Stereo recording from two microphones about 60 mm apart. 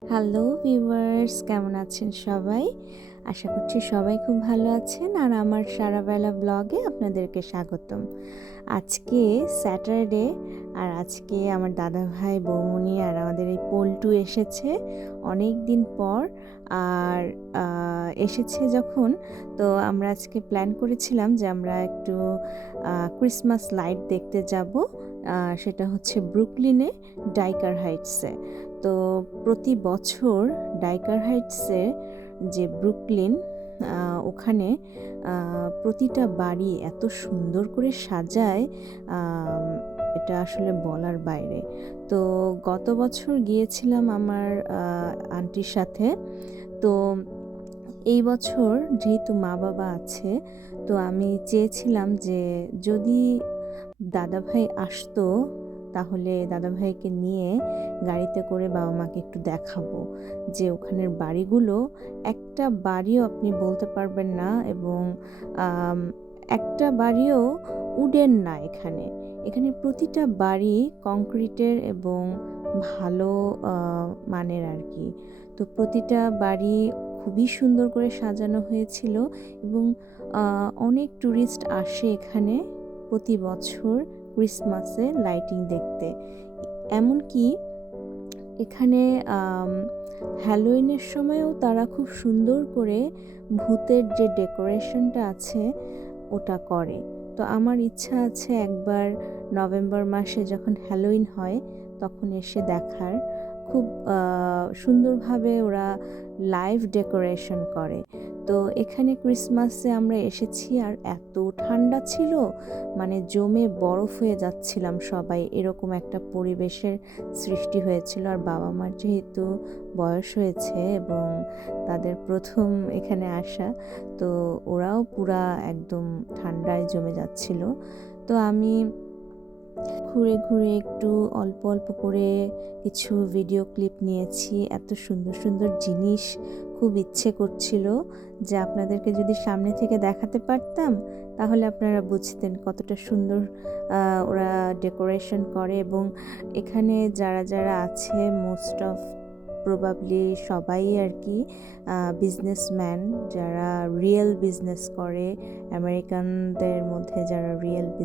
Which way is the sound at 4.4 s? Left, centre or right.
Right.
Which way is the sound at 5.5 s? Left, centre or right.
Right.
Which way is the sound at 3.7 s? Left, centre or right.
Right.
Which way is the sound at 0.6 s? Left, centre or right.
Right.